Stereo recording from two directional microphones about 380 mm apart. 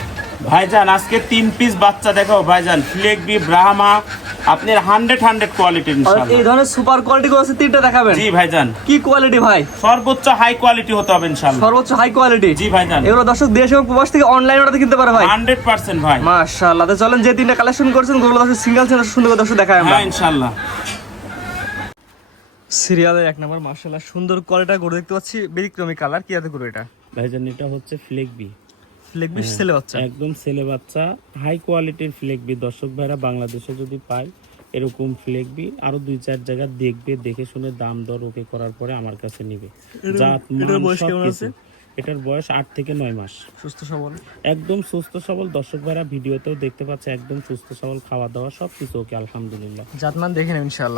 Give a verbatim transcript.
ভাইজান আজকে তিন পিস বাচ্চা দেখো ভাইজান, ফ্লেগবি ব্রাহ্মা আপনার হান্ড্রেড হান্ড্রেড কোয়ালিটির ইনশাআল্লাহ। এই ধরনের সুপার কোয়ালিটি আছে তিনটা দেখাবেন? জি ভাইজান। কি কোয়ালিটি ভাই? সর্বোচ্চ হাই কোয়ালিটি হতে হবে ইনশাআল্লাহ। সর্বোচ্চ হাই কোয়ালিটি? জি ভাইজান। এগুলো দর্শক দেশ এবং প্রবাস থেকে অনলাইন অর্ডার কিনতে পারে ভাই? হান্ড্রেড পার্সেন্ট ভাই। মাশাআল্লাহ। তো চলেন যে তিনটা কালেকশন করেছেন ওগুলো দর্শক সিঙ্গেল সিঙ্গেল সুন্দর করে দর্শক দেখাই আমরা। হ্যাঁ ইনশাআল্লাহ। সিরিয়ালের এক নাম্বার মাশাআল্লাহ সুন্দর কোয়ালিটির গরু দেখতে পাচ্ছি, ব্যতিক্রমী কালার। কি আছে গরু এটা ভাইজান? এটা হচ্ছে ফ্লেগবি। ফ্লেগবি ছেলে বাচ্চা? একদম ছেলে বাচ্চা, হাই কোয়ালিটির ফ্লেগবি। দর্শক ভাইরা বাংলাদেশে যদি পায় এরকম ফ্লেগবি আরো দুই চার জায়গা দেখবে, দেখে শুনে দাম দর ওকে করার পরে আমার কাছে নিবে। জাত মান সবকিছু। এটার বয়স আট থেকে নয় মাস। সুস্থ সবল? একদম সুস্থ সবল। দর্শক ভাইরা ভিডিওতেও দেখতে পাচ্ছে একদম সুস্থ সবল, খাওয়া দাওয়া সবকিছু ওকে আলহামদুলিল্লাহ। জাত মান দেখে নেন ইনশাআল্লাহ।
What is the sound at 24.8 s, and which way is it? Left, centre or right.
Speech, centre.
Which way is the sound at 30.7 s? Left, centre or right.
Centre.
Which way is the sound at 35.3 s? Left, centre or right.
Centre.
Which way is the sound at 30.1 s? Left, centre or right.
Right.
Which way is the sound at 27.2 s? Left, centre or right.
Centre.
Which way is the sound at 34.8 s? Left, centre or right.
Right.